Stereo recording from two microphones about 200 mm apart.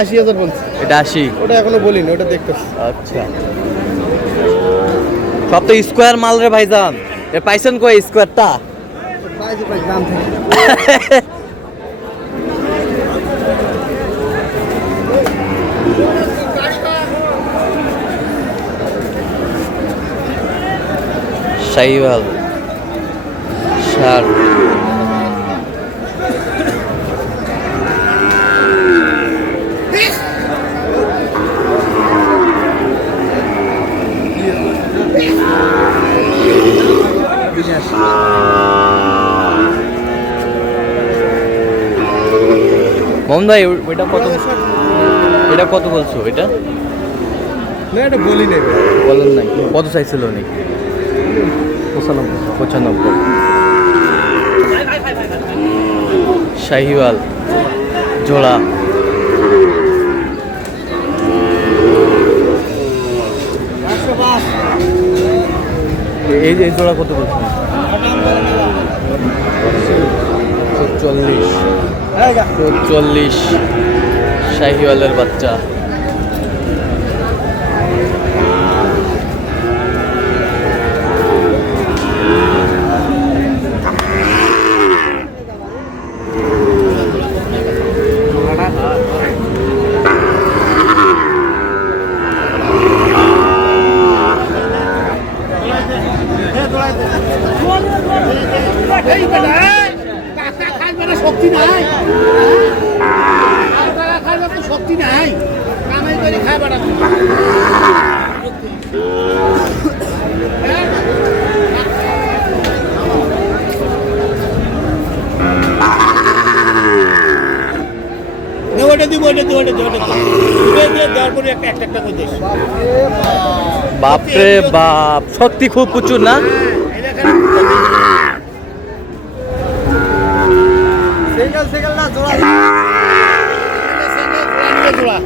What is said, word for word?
আশি হাজার বলছি। এটা আশি, ওটা এখনো বলিনি, ওটা দেখতেছি। আচ্ছা, সব তো স্কোয়ার মাল রে ভাইজান। এ পাইছেন কই স্কোয়ারটা? পাইছি পাই দাম থেকে। শাইওয়াল শার্ট মোহন ভাই, এটা কত? এটা কত বলছো? এটা না, এটা বলি নাই, বলেন নাই। কত চাইছিল উনি? পঁচানব্বই। পঁচানব্বই। শাহিওয়াল জোড়া। এই যে জোড়া কত বলছেন? চল্লিশ। চল্লিশ। শাহিওয়ালের বাচ্চা। শক্তি নাই, শক্তি নাই, কামাই করে খায় বেড়া। ওটা দিব, ওটা দিব, ওটা দিব, দেওয়ার পরে একটা একটা একটা করে দিস। বাপরে বাপ, শক্তি খুব প্রচুর না? সিঙ্গেল সিঙ্গেল না, জোড়া জোড়া।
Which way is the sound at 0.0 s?
45° right (ahead or behind).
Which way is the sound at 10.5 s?
5° left (ahead or behind).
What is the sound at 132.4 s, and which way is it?
Livestock, 15° right (ahead or behind).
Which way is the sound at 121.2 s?
35° left (ahead or behind).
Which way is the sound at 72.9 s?
Centre (ahead or behind).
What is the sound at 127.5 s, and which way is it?
Grunt, 10° left (ahead or behind).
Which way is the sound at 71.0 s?
15° left (ahead or behind).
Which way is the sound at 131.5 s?
15° left (ahead or behind).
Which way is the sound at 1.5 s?
40° right (ahead or behind).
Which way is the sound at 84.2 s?
40° left (ahead or behind).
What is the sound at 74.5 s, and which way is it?
Speech, centre (ahead or behind).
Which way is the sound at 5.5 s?
5° left (ahead or behind).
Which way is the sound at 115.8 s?
25° left (ahead or behind).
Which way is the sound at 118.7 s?
35° left (ahead or behind).